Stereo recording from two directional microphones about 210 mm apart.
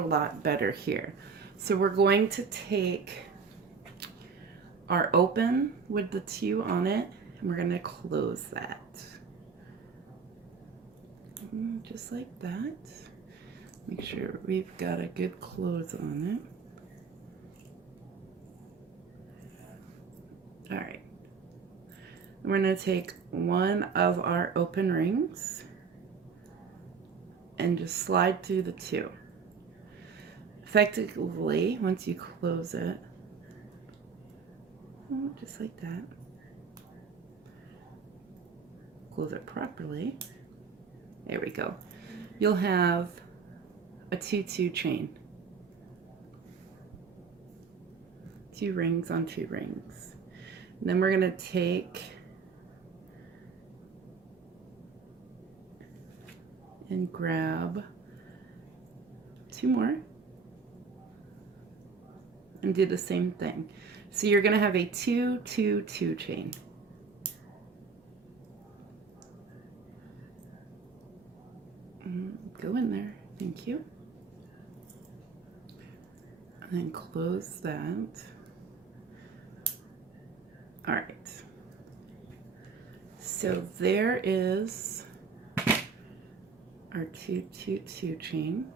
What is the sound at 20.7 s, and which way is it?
A woman's voice, 50° right (ahead or behind).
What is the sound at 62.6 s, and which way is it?
Speech, 50° right (ahead or behind).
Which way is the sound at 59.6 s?
50° right (ahead or behind).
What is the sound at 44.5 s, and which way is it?
Speech, 50° right (ahead or behind).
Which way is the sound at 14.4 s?
50° right (ahead or behind).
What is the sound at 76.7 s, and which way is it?
Speech, 50° right (ahead or behind).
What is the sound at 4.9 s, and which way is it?
A woman's voice, 50° right (ahead or behind).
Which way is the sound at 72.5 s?
50° right (ahead or behind).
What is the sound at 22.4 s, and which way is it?
Speech, 50° right (ahead or behind).